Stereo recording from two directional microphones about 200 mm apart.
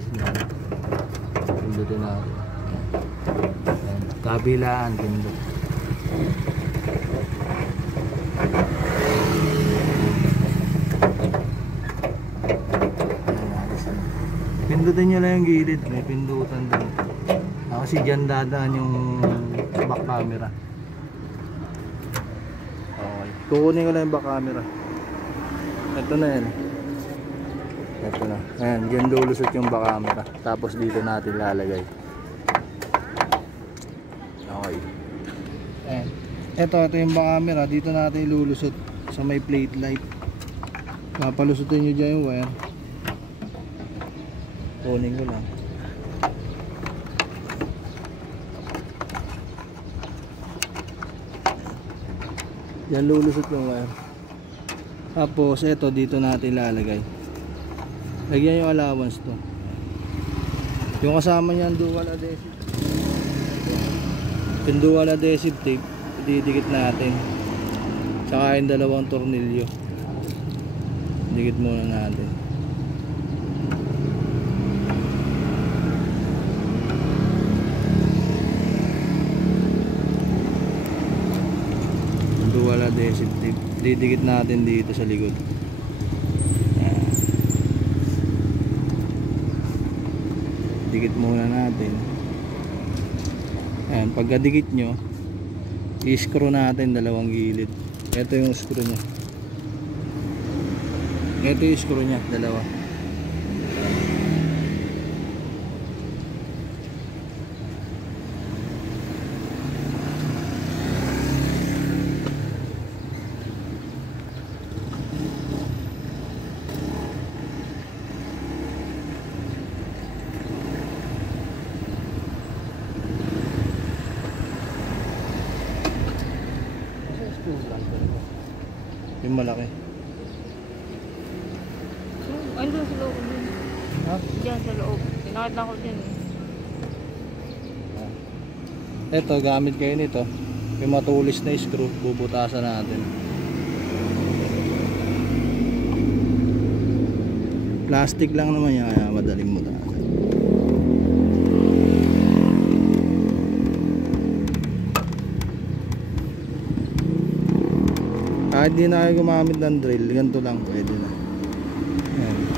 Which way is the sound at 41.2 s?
60° right (ahead or behind).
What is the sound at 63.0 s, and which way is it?
Vehicle, 15° right (ahead or behind).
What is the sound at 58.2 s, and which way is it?
Speech, 55° right (ahead or behind).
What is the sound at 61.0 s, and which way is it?
Speech, 50° right (ahead or behind).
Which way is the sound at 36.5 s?
50° right (ahead or behind).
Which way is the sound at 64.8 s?
45° right (ahead or behind).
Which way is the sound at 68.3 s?
50° right (ahead or behind).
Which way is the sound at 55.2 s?
55° right (ahead or behind).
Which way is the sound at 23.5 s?
Centre (ahead or behind).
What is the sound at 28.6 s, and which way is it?
Speech, centre (ahead or behind).